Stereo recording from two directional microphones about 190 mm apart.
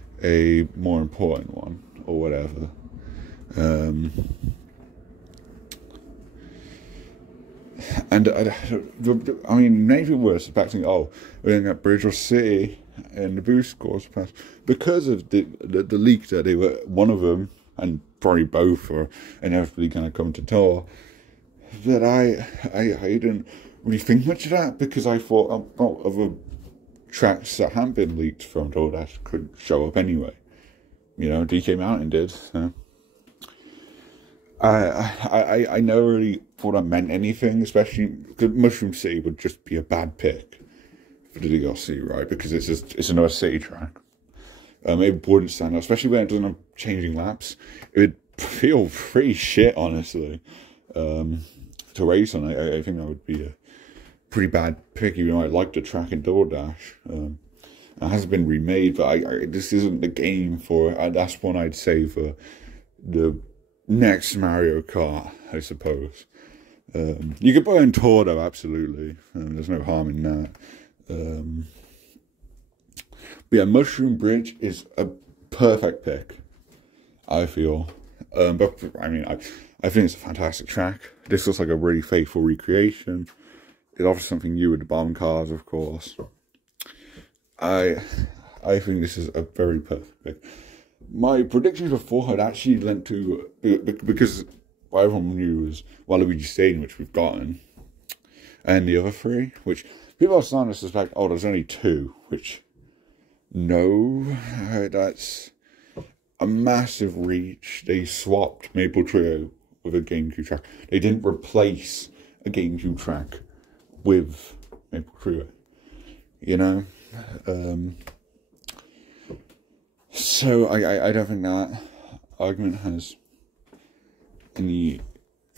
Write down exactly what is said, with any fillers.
a more important one or whatever. Um, and I, I mean, maybe we're expecting, oh, we're going to get Bridge City in the boost scores pass because of the, the the leak that they were one of them, and probably both are inevitably going to come to Tor. But I, I, I didn't really think much of that because I thought oh, oh, other tracks that hadn't been leaked from DoorDash could show up anyway. You know, D K Mountain did. So. I, I, I never really thought I meant anything, especially because Mushroom City would just be a bad pick for the D L C, right? Because it's just, it's another city track. Um, it wouldn't stand out, especially when it doesn't have changing laps. It would feel pretty shit, honestly. Um, to race on it, I, I think that would be a pretty bad pick, even though I like the track in DoorDash. Um, it hasn't been remade, but I, I, this isn't the game for it. That's one I'd say for the next Mario Kart, I suppose. Um, you could put in Tour though, absolutely. Um, there's no harm in that. Um, but yeah, Mushroom Bridge is a perfect pick, I feel. Um, but I mean, I, I think it's a fantastic track. This looks like a really faithful recreation. It offers something new with the bomb cars, of course. I, I think this is a very perfect pick. My predictions before had actually lent to, because what everyone knew was Waluigi Stadium, which we've gotten, and the other three, which people are starting to suspect, oh, there's only two, which, no, that's a massive reach. They swapped Maple Trio with a GameCube track. They didn't replace a GameCube track with Maple Trio, you know? Um... So, I, I, I don't think that argument has any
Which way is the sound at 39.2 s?
35° right (ahead or behind).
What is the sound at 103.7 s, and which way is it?
Speech, 50° right (ahead or behind).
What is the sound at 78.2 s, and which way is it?
Speech, 55° right (ahead or behind).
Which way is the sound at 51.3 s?
25° right (ahead or behind).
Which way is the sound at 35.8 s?
35° right (ahead or behind).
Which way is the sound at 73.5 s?
35° right (ahead or behind).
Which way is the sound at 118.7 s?
30° right (ahead or behind).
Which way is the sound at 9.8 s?
50° right (ahead or behind).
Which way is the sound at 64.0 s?
50° right (ahead or behind).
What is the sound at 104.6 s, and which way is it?
Speech, 50° right (ahead or behind).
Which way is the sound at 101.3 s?
40° right (ahead or behind).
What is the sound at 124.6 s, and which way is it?
Speech, 30° right (ahead or behind).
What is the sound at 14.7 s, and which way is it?
Speech, 25° right (ahead or behind).